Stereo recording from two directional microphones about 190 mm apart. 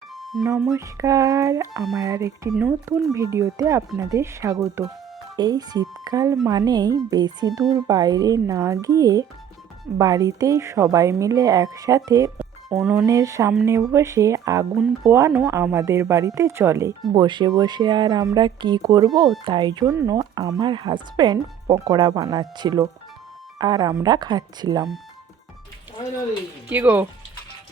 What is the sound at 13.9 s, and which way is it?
Speech, 15° right (ahead or behind).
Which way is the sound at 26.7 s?
10° right (ahead or behind).